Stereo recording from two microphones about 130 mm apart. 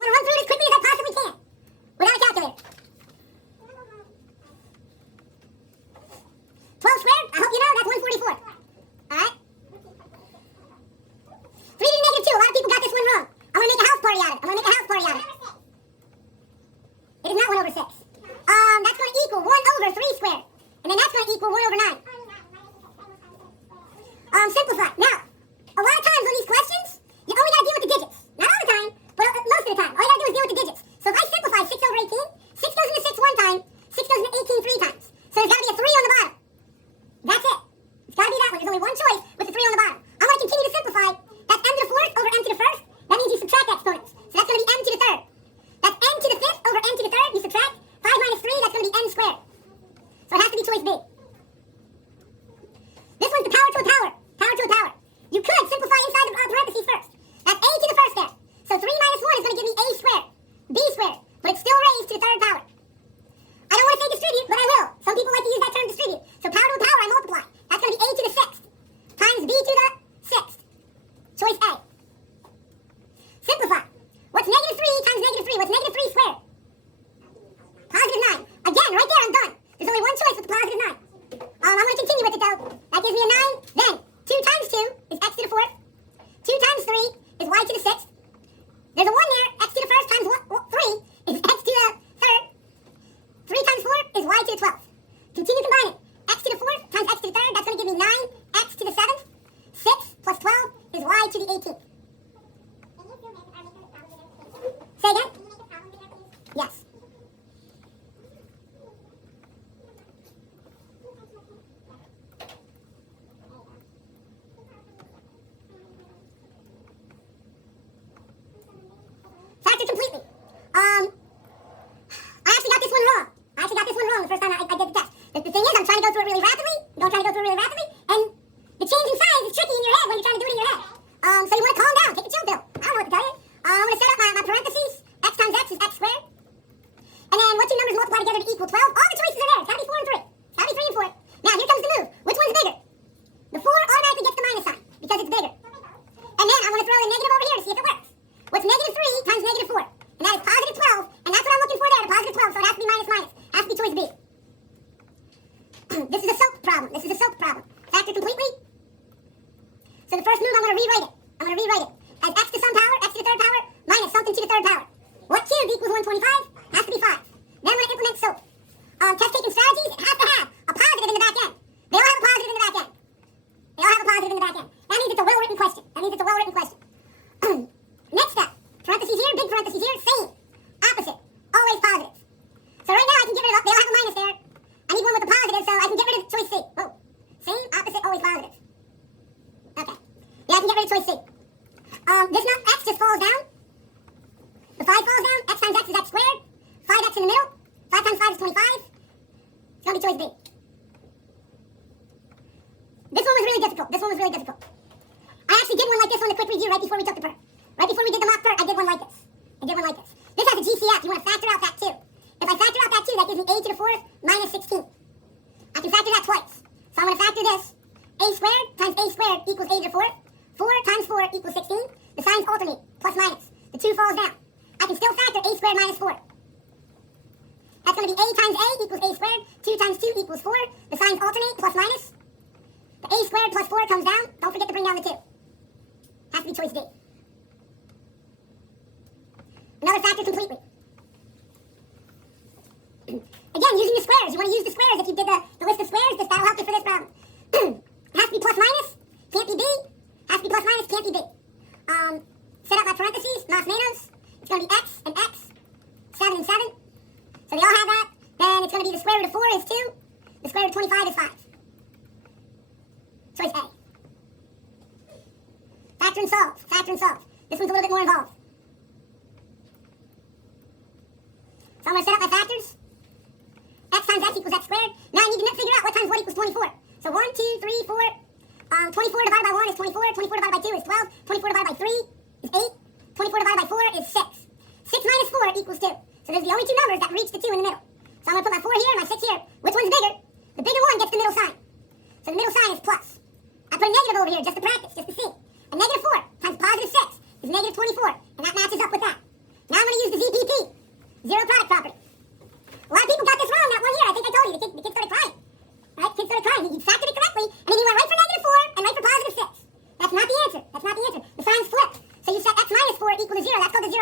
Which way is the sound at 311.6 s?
20° right (ahead or behind).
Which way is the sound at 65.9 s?
20° right (ahead or behind).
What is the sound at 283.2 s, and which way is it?
Gargling, 15° right (ahead or behind).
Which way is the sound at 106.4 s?
20° right (ahead or behind).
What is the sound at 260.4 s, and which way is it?
Speech, 20° right (ahead or behind).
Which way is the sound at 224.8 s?
15° right (ahead or behind).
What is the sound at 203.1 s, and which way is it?
Speech, 20° right (ahead or behind).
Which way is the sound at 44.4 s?
20° right (ahead or behind).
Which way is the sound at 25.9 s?
20° right (ahead or behind).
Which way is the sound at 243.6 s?
20° right (ahead or behind).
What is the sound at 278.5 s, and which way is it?
Speech, 15° right (ahead or behind).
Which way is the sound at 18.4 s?
20° right (ahead or behind).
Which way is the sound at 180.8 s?
15° right (ahead or behind).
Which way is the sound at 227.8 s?
15° right (ahead or behind).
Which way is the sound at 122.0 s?
20° right (ahead or behind).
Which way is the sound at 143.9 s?
20° right (ahead or behind).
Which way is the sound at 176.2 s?
20° right (ahead or behind).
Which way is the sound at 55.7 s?
20° right (ahead or behind).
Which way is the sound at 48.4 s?
20° right (ahead or behind).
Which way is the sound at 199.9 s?
20° right (ahead or behind).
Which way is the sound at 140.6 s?
15° right (ahead or behind).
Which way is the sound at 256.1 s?
15° right (ahead or behind).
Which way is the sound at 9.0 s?
20° right (ahead or behind).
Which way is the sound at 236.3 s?
15° right (ahead or behind).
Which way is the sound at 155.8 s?
15° right (ahead or behind).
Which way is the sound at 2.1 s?
20° right (ahead or behind).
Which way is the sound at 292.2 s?
20° right (ahead or behind).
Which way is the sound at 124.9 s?
15° right (ahead or behind).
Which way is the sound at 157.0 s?
20° right (ahead or behind).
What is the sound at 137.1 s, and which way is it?
Gargling, 15° right (ahead or behind).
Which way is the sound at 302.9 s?
15° right (ahead or behind).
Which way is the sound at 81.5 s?
15° right (ahead or behind).